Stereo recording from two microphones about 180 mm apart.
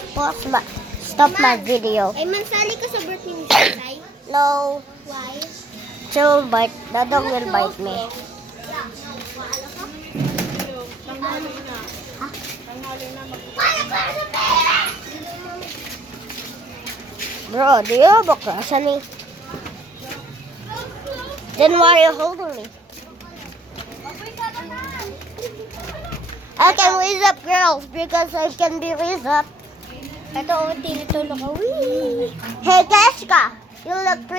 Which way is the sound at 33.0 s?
5° left (ahead or behind).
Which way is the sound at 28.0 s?
10° right (ahead or behind).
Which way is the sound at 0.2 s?
15° right (ahead or behind).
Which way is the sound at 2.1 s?
40° right (ahead or behind).